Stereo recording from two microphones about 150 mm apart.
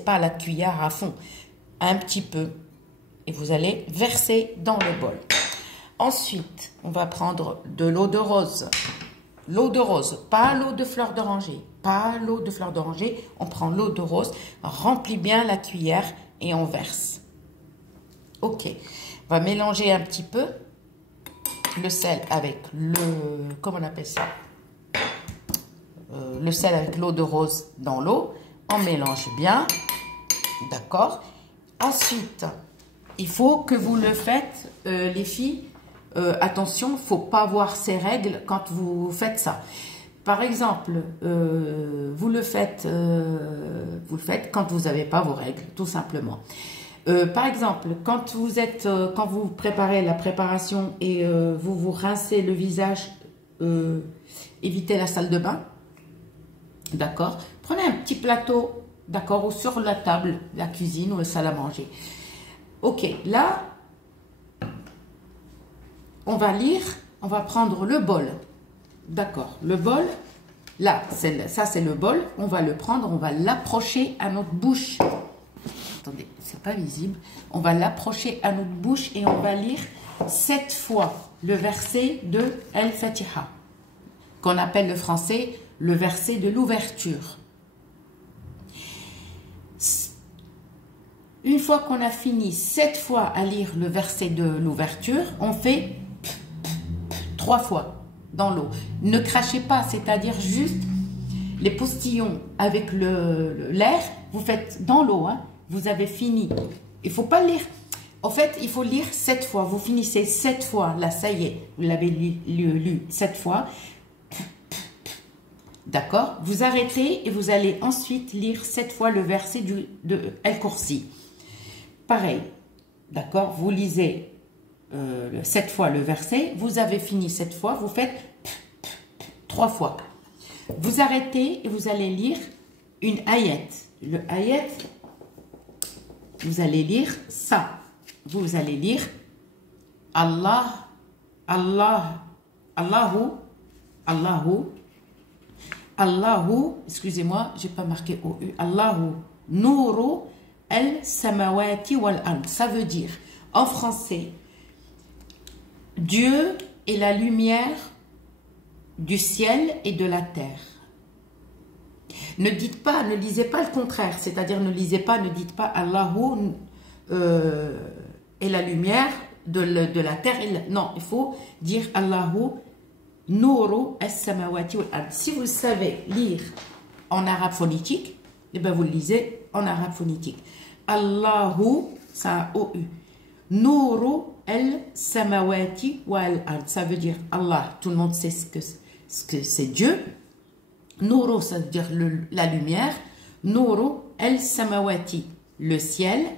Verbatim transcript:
pas la cuillère à fond, un petit peu. Et vous allez verser dans le bol. Ensuite, on va prendre de l'eau de rose. L'eau de rose, pas l'eau de fleur d'oranger. Pas l'eau de fleur d'oranger. On prend l'eau de rose, on remplit bien la cuillère et on verse. Ok. On va mélanger un petit peu le sel avec le... Comment on appelle ça euh, le sel avec l'eau de rose dans l'eau. On mélange bien. D'accord. Ensuite, il faut que vous le faites, euh, les filles. Euh, attention, il ne faut pas voir ces règles quand vous faites ça. Par exemple, euh, vous, le faites, euh, vous le faites quand vous n'avez pas vos règles, tout simplement. Euh, par exemple, quand vous, êtes, euh, quand vous préparez la préparation et euh, vous vous rincez le visage, euh, évitez la salle de bain. D'accord. Prenez un petit plateau, d'accord, ou sur la table, la cuisine ou la salle à manger. Ok, là, on va lire, on va prendre le bol. D'accord, le bol, là, ça c'est le bol. On va le prendre, on va l'approcher à notre bouche. Attendez, c'est pas visible. On va l'approcher à notre bouche et on va lire sept fois le verset de Al-Fatiha, qu'on appelle le français le verset de l'ouverture. Une fois qu'on a fini sept fois à lire le verset de l'ouverture, on fait trois fois dans l'eau. Ne crachez pas, c'est-à-dire juste les postillons avec l'air, vous faites dans l'eau, hein, vous avez fini. Il ne faut pas lire. En fait, il faut lire sept fois. Vous finissez sept fois, là, ça y est, vous l'avez lu, lu, lu sept fois. D'accord? Vous arrêtez et vous allez ensuite lire sept fois le verset du, de Al-Kursi. Pareil, d'accord? Vous lisez euh, sept fois le verset, vous avez fini sept fois, vous faites trois fois. Vous arrêtez et vous allez lire une ayat. Le ayat, vous allez lire ça. Vous allez lire Allah, Allah, Allahu, Allahu, Allahu, excusez-moi, j'ai pas marqué O U, Allahu, Nouro, al-samawati wal-ard. Ça veut dire, en français, Dieu est la lumière du ciel et de la terre. Ne dites pas, ne lisez pas le contraire, c'est-à-dire ne lisez pas, ne dites pas Allahu euh, est la lumière de, le, de la terre. Et la, non, il faut dire Allahu Nouro as-samawati wal-ard. Si vous savez lire en arabe phonétique, eh bien vous le lisez en arabe phonétique. Allahu, ça a O U. Nouro al-samawati wal-ard. Ça veut dire Allah. Tout le monde sait ce que ce que c'est Dieu. Nouro, ça veut dire le, la lumière. Nouro al-samawati, le ciel.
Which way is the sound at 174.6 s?
40° left (ahead or behind).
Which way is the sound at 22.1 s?
30° left (ahead or behind).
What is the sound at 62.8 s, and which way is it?
Speech, 30° left (ahead or behind).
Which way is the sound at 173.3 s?
45° left (ahead or behind).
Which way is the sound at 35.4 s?
20° left (ahead or behind).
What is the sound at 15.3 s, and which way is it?
Speech, 30° left (ahead or behind).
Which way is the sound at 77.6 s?
35° left (ahead or behind).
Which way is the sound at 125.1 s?
45° left (ahead or behind).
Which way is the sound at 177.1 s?
40° left (ahead or behind).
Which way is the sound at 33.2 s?
60° left (ahead or behind).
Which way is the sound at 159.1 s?
40° left (ahead or behind).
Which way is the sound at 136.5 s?
45° left (ahead or behind).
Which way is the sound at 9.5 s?
35° left (ahead or behind).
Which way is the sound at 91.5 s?
45° left (ahead or behind).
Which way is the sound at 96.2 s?
50° left (ahead or behind).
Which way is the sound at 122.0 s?
40° left (ahead or behind).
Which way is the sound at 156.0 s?
40° left (ahead or behind).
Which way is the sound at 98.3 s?
35° left (ahead or behind).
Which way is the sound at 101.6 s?
40° left (ahead or behind).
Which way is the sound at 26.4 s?
25° left (ahead or behind).